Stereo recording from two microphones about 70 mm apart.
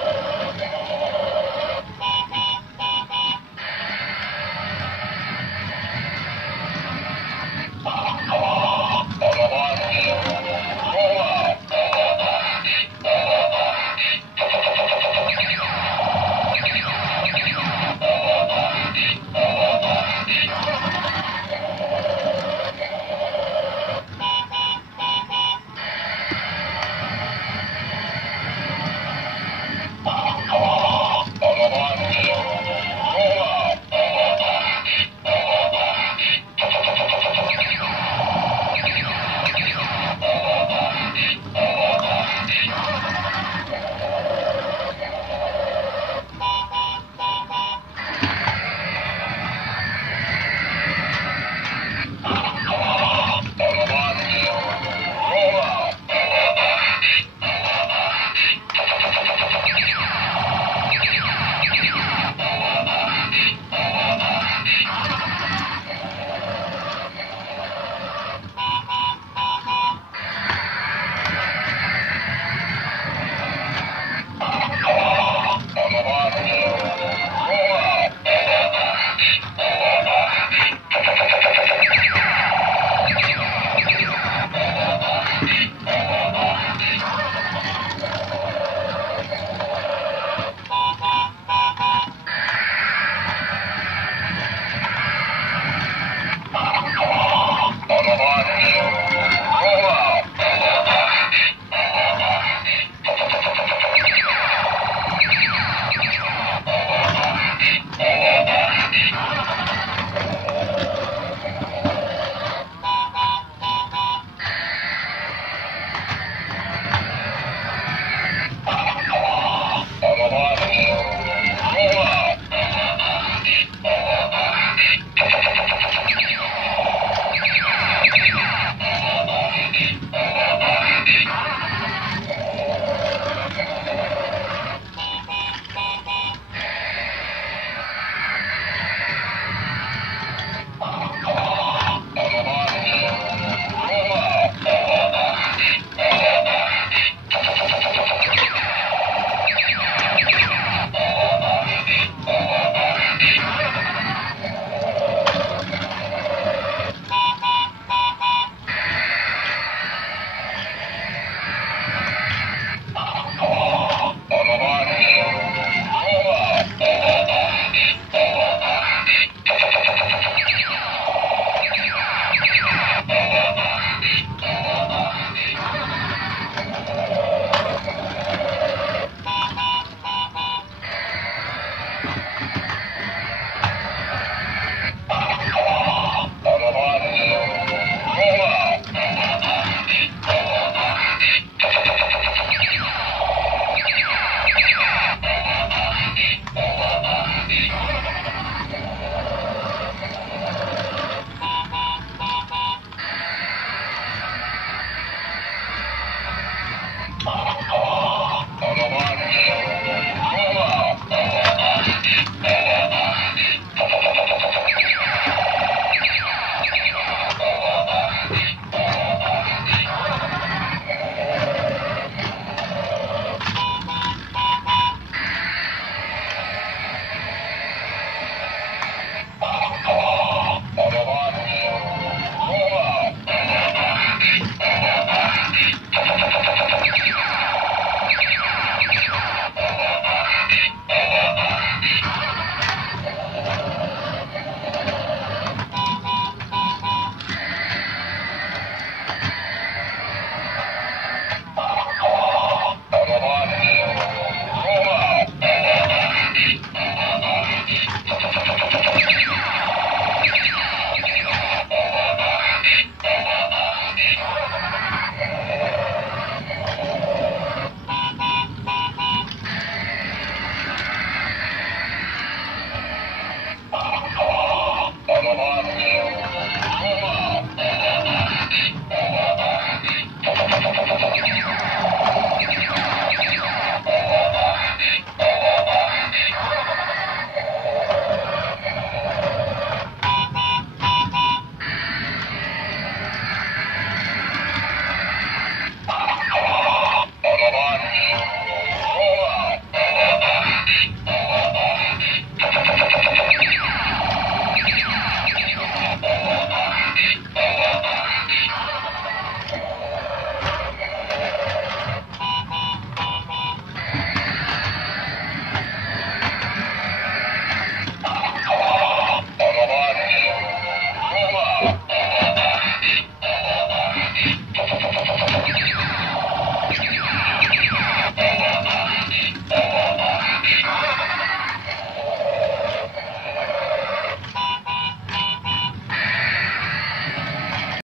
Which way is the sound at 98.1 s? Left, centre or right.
Centre.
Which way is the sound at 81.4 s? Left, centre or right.
Centre.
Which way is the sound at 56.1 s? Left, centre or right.
Centre.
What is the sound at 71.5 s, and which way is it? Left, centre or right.
Music, centre.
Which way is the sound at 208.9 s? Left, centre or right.
Centre.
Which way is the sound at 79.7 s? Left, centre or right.
Centre.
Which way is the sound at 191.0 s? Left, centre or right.
Centre.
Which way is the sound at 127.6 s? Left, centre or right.
Centre.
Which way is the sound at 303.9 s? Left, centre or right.
Centre.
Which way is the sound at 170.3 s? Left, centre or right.
Centre.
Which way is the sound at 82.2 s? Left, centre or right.
Centre.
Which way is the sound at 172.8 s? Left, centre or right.
Centre.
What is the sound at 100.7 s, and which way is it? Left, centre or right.
Music, centre.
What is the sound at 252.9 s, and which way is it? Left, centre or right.
Music, right.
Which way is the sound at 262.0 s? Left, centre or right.
Centre.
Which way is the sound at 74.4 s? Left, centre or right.
Centre.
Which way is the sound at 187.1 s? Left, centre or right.
Centre.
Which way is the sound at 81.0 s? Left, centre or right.
Centre.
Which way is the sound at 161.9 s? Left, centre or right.
Centre.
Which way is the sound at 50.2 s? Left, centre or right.
Centre.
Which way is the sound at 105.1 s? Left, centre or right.
Centre.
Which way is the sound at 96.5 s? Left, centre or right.
Centre.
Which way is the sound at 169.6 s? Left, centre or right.
Centre.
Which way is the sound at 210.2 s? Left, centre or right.
Centre.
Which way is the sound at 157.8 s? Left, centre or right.
Centre.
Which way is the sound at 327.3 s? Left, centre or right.
Centre.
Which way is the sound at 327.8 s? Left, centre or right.
Centre.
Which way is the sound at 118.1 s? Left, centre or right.
Centre.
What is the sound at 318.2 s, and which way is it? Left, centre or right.
Synthetic singing, centre.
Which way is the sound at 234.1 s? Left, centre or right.
Right.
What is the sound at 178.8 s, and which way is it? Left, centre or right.
Alarm clock, centre.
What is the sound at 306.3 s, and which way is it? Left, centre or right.
Music, centre.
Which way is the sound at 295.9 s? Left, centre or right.
Centre.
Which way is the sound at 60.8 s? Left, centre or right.
Right.